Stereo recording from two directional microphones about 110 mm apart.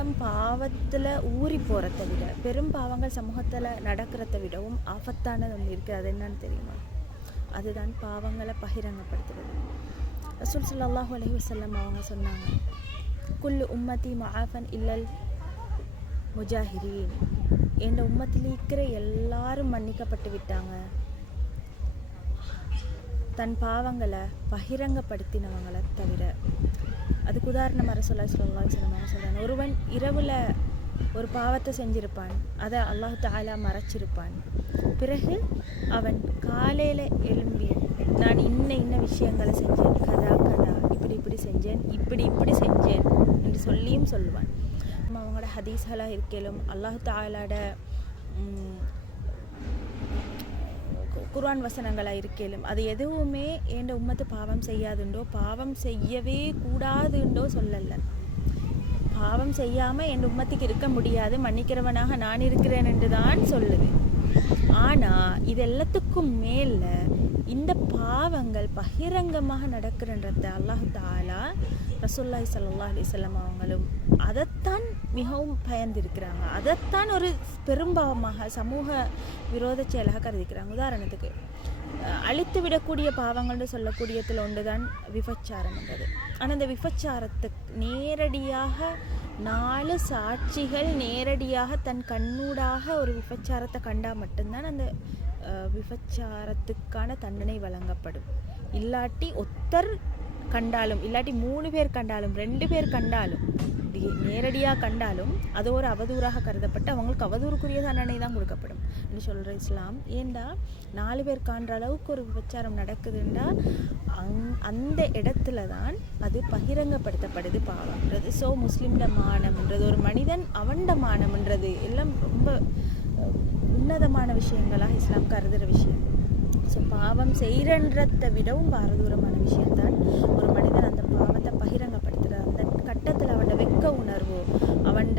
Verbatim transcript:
பாவத்தில் ஊறி போகிறத விட பெரும் பாவங்கள் சமூகத்தில் நடக்கிறத விடவும் ஆபத்தானது ஒன்று இருக்குது. அது என்னன்னு தெரியுமா? அதுதான் பாவங்களை பகிரங்கப்படுத்துறது. ரசூல் ஸல்லல்லாஹு அலைஹி வஸல்லம் அவங்க சொன்னாங்க, குல்லு உம்மதி முஆஃபன் இல்லல் முஜாஹிரீன். என் உம்மத்தில் இருக்கிற எல்லாரும் மன்னிக்கப்பட்டு விட்டாங்க, தன் பாவங்களை பகிரங்கப்படுத்தினவங்களை தவிர. அதுக்கு உதாரணமாக ரசூலுல்லாஹி ஸல்லல்லாஹு அலைஹி வஸல்லம் சொல்கிறாங்க, ஒருவன் இரவில் ஒரு பாவத்தை செஞ்சிருப்பான், அதை அல்லாஹ் தஆலா மறைச்சிருப்பான். பிறகு அவன் காலையில் எழும்பி நான் இன்ன இன்ன விஷயங்களை செஞ்சேன், கதா கதா இப்படி இப்படி செஞ்சேன், இப்படி இப்படி செஞ்சேன் என்று சொல்லியும் சொல்லுவான். அவங்களோட ஹதீஸ்களாக இருக்கலும் அல்லாஹ் தஆலாட குர்ஆன் வசனங்களாக இருக்கலும் அது எதுவுமே என் உம்மத்து பாவம் செய்யாதுண்டோ பாவம் செய்யவே கூடாதுண்டோ சொல்லலை. பாவம் செய்யாமல் என் உம்மத்துக்கு இருக்க முடியாது, மன்னிக்கிறவனாக நான் இருக்கிறேன் என்று தான் சொல்லுது. ஆனால் இது எல்லாத்துக்கும் மேலே இந்த பாவங்கள் பகிரங்கமாக நடக்கிறன்றத அல்லாஹ் தஆலா ரசூலுல்லாஹி ஸல்லல்லாஹு அலைஹி வஸல்லம் அவங்களும் அதைத்தான் மிகவும் பயந்திருக்கிறாங்க. அதைத்தான் ஒரு பெரும்பாவமாக சமூக விரோத செயலாக கருதிக்கிறாங்க. உதாரணத்துக்கு அழித்து விடக்கூடிய பாவங்கள்னு சொல்லக்கூடியதில் ஒன்று தான் விபச்சாரம் என்றது. ஆனால் அந்த விபச்சாரத்துக்கு நேரடியாக நாலு சாட்சிகள் நேரடியாக தன் கண்ணூடாக ஒரு விபச்சாரத்தை கண்டால் மட்டும்தான் அந்த விபச்சாரத்துக்கான தண்டனை வழங்கப்படும். இல்லாட்டி ஒத்தர் கண்டாலும், இல்லாட்டி மூணு பேர் கண்டாலும், ரெண்டு பேர் கண்டாலும், நேரடியாக கண்டாலும் அது ஒரு அவதூறாக கருதப்பட்டு அவங்களுக்கு அவதூறுக்குரிய தண்டனை தான் கொடுக்கப்படும் என்று சொல்கிற இஸ்லாம். ஏண்டா நாலு பேர் காண்ற அளவுக்கு ஒரு விபச்சாரம் நடக்குதுண்டா அங் அந்த இடத்துல தான் அது பகிரங்கப்படுத்தப்படுது பாவம்ன்றது. ஸோ முஸ்லீம்ட மானம்ன்றது, ஒரு மனிதன் அவன்ட மானம்ன்றது எல்லாம் ரொம்ப உன்னதமான விஷயங்களாக இஸ்லாம் கருதுகிற விஷயம். ஸோ பாவம் செய்கிறன்றதை விடவும் பாரதூரமான விஷயம்தான் ஒரு மனிதன் அந்த பாவத்தை பகிரங்கப்படுத்துகிற அந்த கட்டத்தில் அவனோட வெக்க உணர்வோ அவன்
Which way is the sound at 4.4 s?
35° left (ahead or behind).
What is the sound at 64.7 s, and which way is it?
Speech, 35° left (ahead or behind).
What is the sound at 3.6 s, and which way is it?
Speech, 25° left (ahead or behind).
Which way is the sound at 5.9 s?
25° left (ahead or behind).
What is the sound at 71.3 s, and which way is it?
Speech, 35° left (ahead or behind).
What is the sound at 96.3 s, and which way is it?
A woman's voice, 40° left (ahead or behind).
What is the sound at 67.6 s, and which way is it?
Speech, 40° left (ahead or behind).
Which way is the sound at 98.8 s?
35° left (ahead or behind).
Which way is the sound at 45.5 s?
35° left (ahead or behind).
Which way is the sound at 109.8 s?
40° left (ahead or behind).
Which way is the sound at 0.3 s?
40° left (ahead or behind).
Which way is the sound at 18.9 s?
40° left (ahead or behind).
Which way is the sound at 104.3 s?
30° left (ahead or behind).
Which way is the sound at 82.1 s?
40° left (ahead or behind).